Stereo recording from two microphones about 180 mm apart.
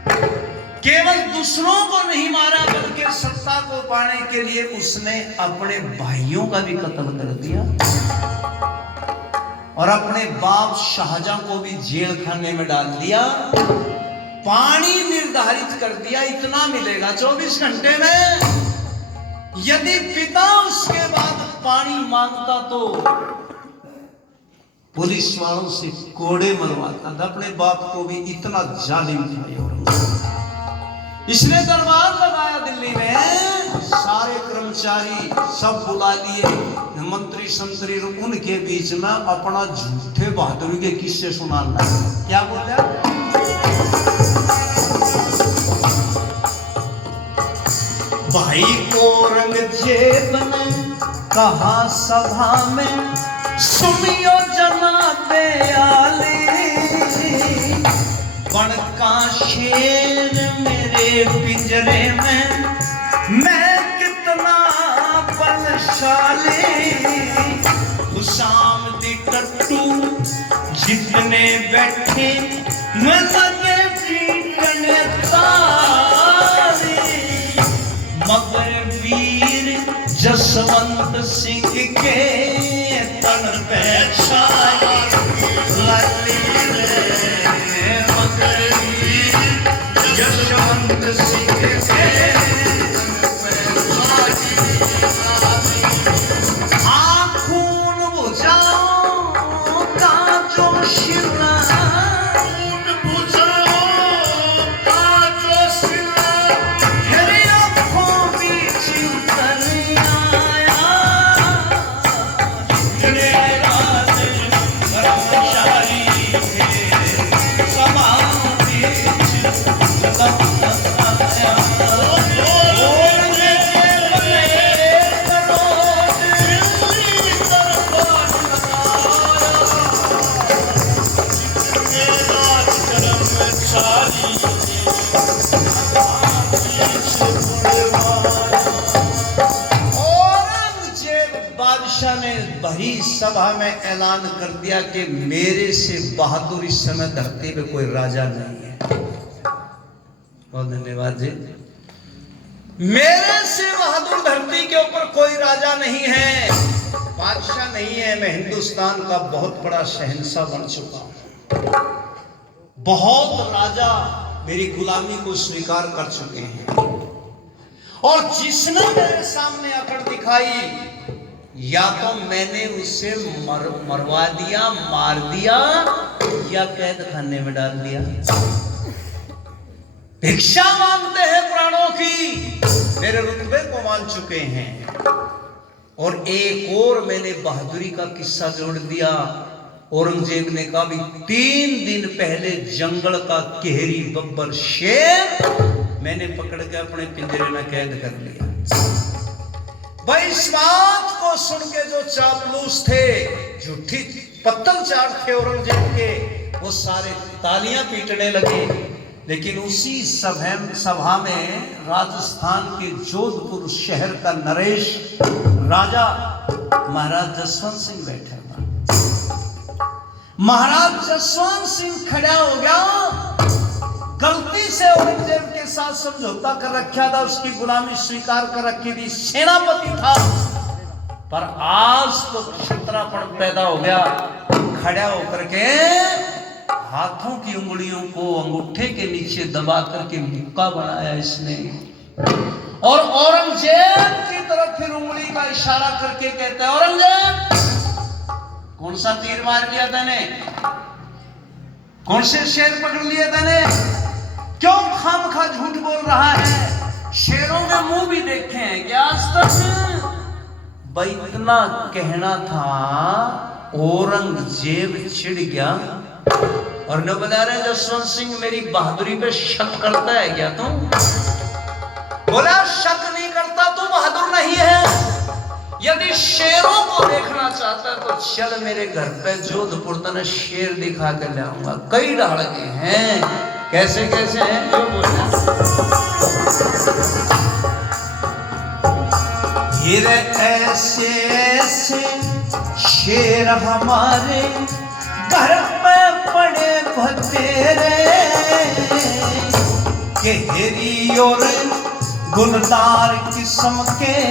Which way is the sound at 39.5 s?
20° left (ahead or behind).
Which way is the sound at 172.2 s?
65° left (ahead or behind).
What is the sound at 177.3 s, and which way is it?
Speech, 70° left (ahead or behind).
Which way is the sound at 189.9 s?
65° left (ahead or behind).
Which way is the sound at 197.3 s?
60° left (ahead or behind).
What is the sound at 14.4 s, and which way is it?
Music, 45° left (ahead or behind).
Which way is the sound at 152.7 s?
65° left (ahead or behind).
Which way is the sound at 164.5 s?
40° left (ahead or behind).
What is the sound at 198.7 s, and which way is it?
Speech, 55° left (ahead or behind).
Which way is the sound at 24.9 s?
20° left (ahead or behind).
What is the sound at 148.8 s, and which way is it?
Music, 70° left (ahead or behind).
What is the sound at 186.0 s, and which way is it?
Speech, 65° left (ahead or behind).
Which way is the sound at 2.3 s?
30° right (ahead or behind).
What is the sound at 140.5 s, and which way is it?
Music, 15° left (ahead or behind).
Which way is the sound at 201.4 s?
55° left (ahead or behind).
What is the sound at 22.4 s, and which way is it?
A man's voice, 25° left (ahead or behind).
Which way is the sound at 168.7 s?
45° left (ahead or behind).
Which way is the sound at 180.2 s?
65° left (ahead or behind).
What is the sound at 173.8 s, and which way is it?
Speech, 65° left (ahead or behind).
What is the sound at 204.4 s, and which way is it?
Speech, 55° left (ahead or behind).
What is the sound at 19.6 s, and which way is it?
Music, 55° left (ahead or behind).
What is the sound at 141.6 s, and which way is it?
A man's voice, 35° left (ahead or behind).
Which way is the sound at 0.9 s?
45° right (ahead or behind).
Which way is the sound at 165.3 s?
20° left (ahead or behind).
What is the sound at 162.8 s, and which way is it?
A man's voice, 45° left (ahead or behind).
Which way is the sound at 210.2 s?
5° left (ahead or behind).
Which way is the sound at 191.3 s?
60° left (ahead or behind).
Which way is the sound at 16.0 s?
55° left (ahead or behind).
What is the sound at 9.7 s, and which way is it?
A man's voice, 15° left (ahead or behind).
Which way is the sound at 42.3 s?
20° left (ahead or behind).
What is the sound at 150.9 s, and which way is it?
Speech, 65° left (ahead or behind).